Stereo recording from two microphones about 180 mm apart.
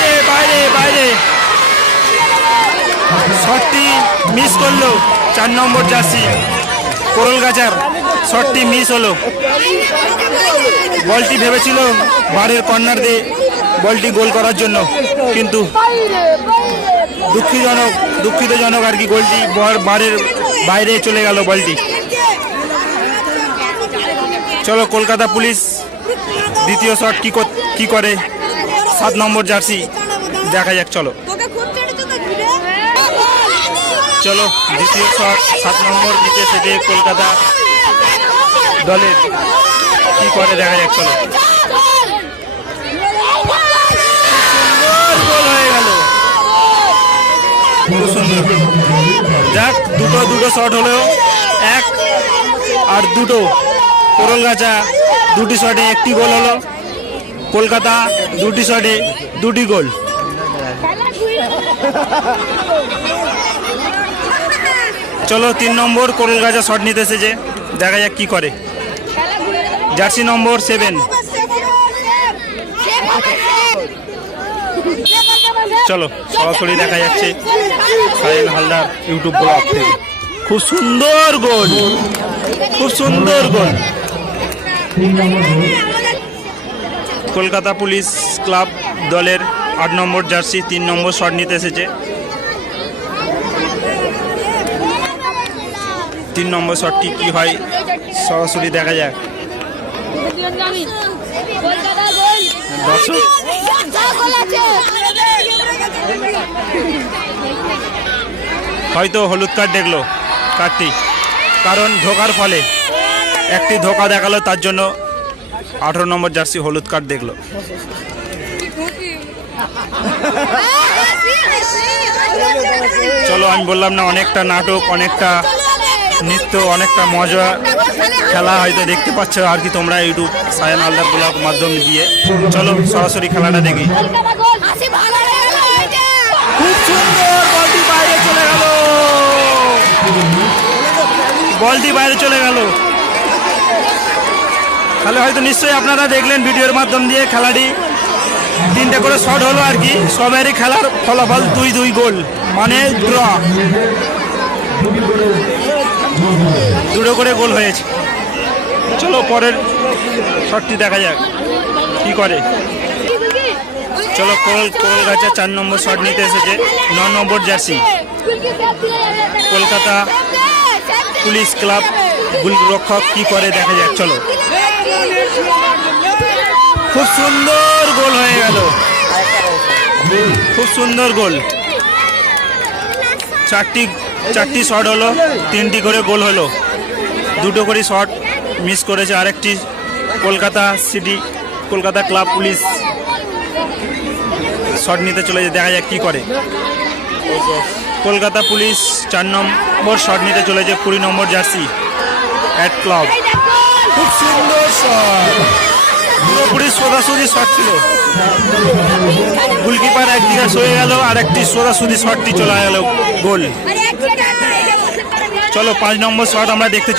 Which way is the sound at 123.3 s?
Centre (ahead or behind).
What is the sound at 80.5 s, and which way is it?
A man's voice, 10° left (ahead or behind).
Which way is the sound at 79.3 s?
10° right (ahead or behind).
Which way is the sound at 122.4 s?
45° right (ahead or behind).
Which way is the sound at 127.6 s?
20° right (ahead or behind).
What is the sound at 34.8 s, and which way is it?
Speech, 35° right (ahead or behind).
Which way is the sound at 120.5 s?
25° right (ahead or behind).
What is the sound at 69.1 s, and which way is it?
Chatter, 35° right (ahead or behind).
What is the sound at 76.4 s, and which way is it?
Speech, 35° right (ahead or behind).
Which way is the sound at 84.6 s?
45° right (ahead or behind).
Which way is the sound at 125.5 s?
40° right (ahead or behind).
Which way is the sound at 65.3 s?
Centre (ahead or behind).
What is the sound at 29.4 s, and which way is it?
Speech, centre (ahead or behind).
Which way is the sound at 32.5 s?
30° right (ahead or behind).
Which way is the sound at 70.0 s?
Centre (ahead or behind).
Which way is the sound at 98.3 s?
10° right (ahead or behind).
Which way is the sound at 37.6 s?
40° right (ahead or behind).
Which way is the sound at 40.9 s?
35° right (ahead or behind).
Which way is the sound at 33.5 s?
25° left (ahead or behind).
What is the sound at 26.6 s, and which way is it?
Speech, centre (ahead or behind).